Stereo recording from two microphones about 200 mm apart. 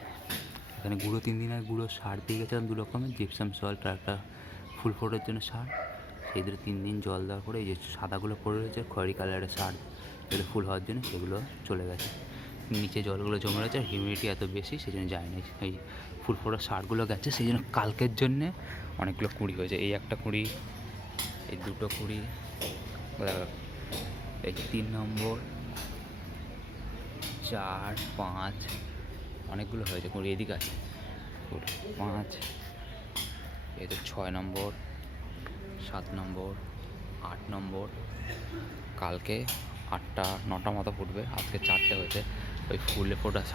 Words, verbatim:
এখানে গুঁড়ো তিন দিনের গুঁড়ো সার দিয়ে গেছিলাম দু রকমের, জিপসাম সল্ট আর একটা ফুল ফোটার জন্য সার। সেই ধরে তিন দিন জল দেওয়ার পরে এই যে সাদাগুলো পড়ে রয়েছে খয়েরি কালারের সার, যেগুলো ফুল হওয়ার জন্য সেগুলো চলে গেছে। নিচে জলগুলো জমে রয়েছে, হিউমিডিটি এত বেশি সেই জন্য যায় না। এই ফুল ফোটার সারগুলো গেছে, সেই জন্য কালকের জন্যে অনেকগুলো কুঁড়ি হয়েছে। এই একটা কুঁড়ি, এই দুটো কুঁড়ি, এই তিন নম্বর, চার, পাঁচ, অনেকগুলো হয়েছে কুঁড়ি। এদিকে আছে পাঁচ, এই তো ছয় নম্বর, সাত নম্বর, আট নম্বর। কালকে আটটা নটা মতো ফুটবে, আজকে চারটে হয়েছে। ওই ফুলে ফোটা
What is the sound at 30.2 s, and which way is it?
Speech, centre (ahead or behind).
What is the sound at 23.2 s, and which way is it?
Speech, 5° right (ahead or behind).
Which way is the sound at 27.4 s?
10° right (ahead or behind).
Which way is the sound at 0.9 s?
15° left (ahead or behind).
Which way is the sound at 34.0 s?
Centre (ahead or behind).